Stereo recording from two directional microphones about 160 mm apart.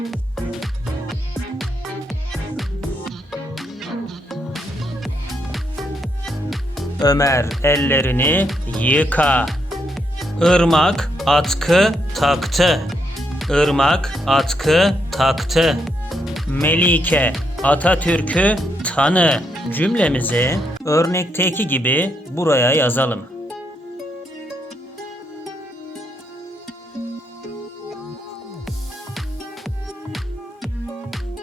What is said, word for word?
Ömer ellerini yıka. Irmak atkı taktı. Irmak atkı taktı. Melike Atatürk'ü tanı. Cümlemizi örnekteki gibi buraya yazalım.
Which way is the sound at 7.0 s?
20° left (ahead or behind).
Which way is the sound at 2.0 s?
Centre (ahead or behind).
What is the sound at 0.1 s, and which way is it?
Music, centre (ahead or behind).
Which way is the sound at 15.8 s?
Centre (ahead or behind).